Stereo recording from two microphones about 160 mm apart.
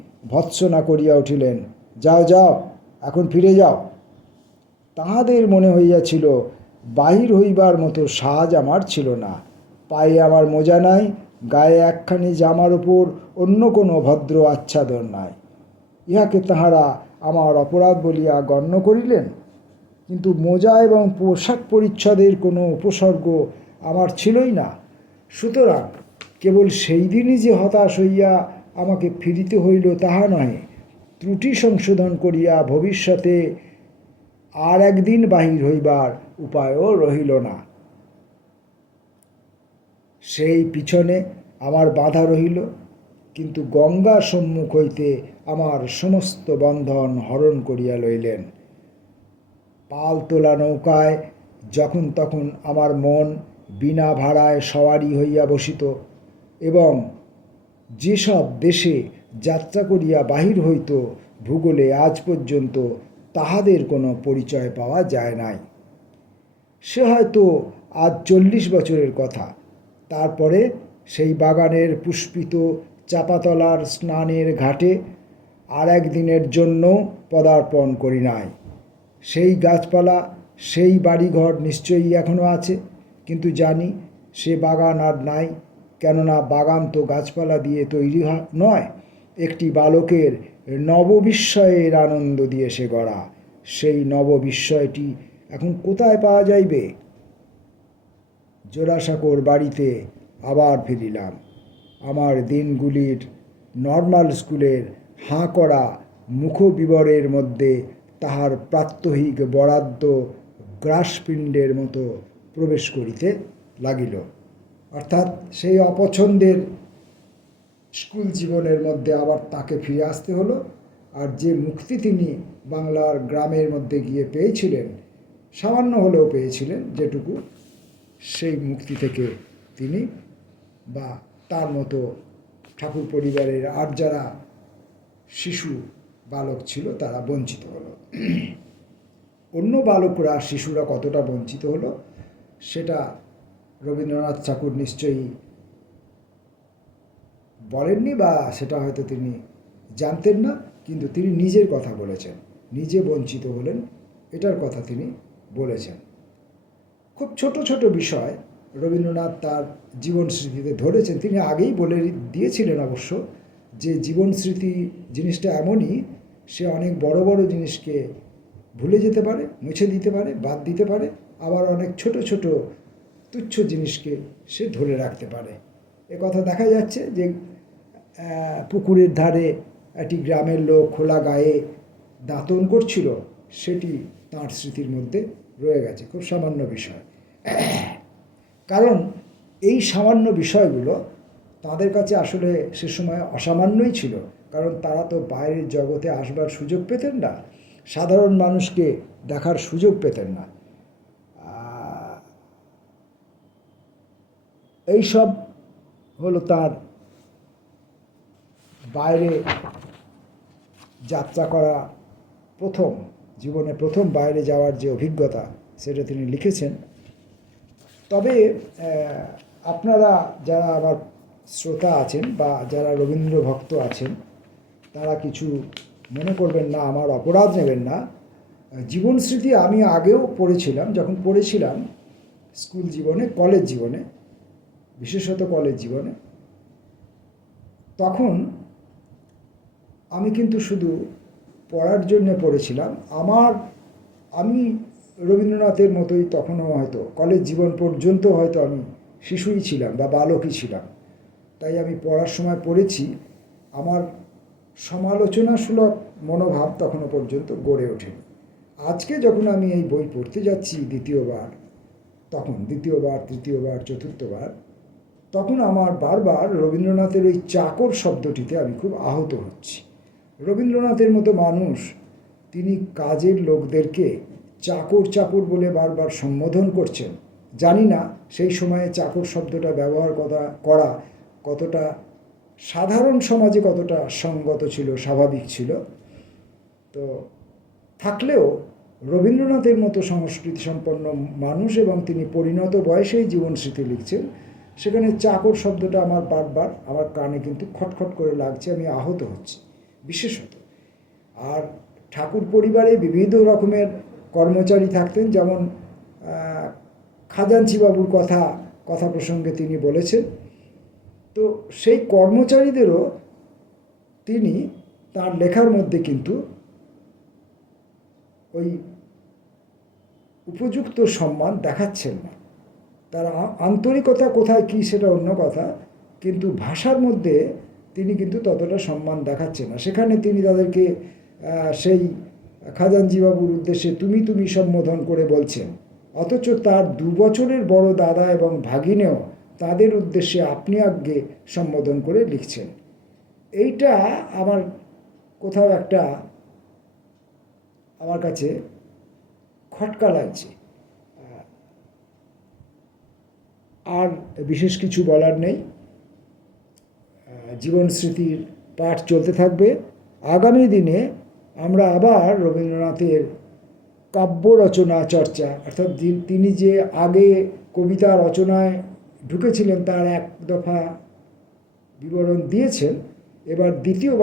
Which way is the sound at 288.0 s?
60° left (ahead or behind).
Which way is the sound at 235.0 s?
60° left (ahead or behind).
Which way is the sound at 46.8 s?
50° left (ahead or behind).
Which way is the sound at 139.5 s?
60° left (ahead or behind).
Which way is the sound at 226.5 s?
55° left (ahead or behind).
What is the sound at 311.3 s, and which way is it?
Speech, 60° left (ahead or behind).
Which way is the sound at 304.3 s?
60° left (ahead or behind).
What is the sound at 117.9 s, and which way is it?
Speech, 60° left (ahead or behind).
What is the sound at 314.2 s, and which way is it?
Speech, 60° left (ahead or behind).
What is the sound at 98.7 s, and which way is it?
A man's voice, 45° left (ahead or behind).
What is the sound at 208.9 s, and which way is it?
Speech, 35° left (ahead or behind).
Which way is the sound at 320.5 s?
60° left (ahead or behind).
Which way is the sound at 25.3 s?
55° left (ahead or behind).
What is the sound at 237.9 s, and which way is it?
A woman's voice, 60° left (ahead or behind).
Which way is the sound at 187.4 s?
60° left (ahead or behind).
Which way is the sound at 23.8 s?
45° left (ahead or behind).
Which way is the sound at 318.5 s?
60° left (ahead or behind).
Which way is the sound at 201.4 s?
40° left (ahead or behind).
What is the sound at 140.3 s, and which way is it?
A man's voice, 60° left (ahead or behind).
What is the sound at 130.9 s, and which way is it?
Speech, 60° left (ahead or behind).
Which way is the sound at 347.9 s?
60° left (ahead or behind).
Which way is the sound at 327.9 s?
60° left (ahead or behind).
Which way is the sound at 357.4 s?
60° left (ahead or behind).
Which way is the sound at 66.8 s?
50° left (ahead or behind).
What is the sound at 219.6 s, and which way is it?
A man's voice, 40° left (ahead or behind).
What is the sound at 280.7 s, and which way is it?
A man's voice, 60° left (ahead or behind).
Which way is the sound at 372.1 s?
60° left (ahead or behind).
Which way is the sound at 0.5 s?
40° left (ahead or behind).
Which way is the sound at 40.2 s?
50° left (ahead or behind).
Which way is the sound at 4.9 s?
40° left (ahead or behind).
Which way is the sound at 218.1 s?
55° left (ahead or behind).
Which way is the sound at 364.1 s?
40° left (ahead or behind).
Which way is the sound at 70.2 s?
50° left (ahead or behind).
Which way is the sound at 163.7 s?
60° left (ahead or behind).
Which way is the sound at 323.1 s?
60° left (ahead or behind).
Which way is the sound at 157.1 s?
60° left (ahead or behind).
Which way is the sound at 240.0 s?
60° left (ahead or behind).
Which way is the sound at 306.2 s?
60° left (ahead or behind).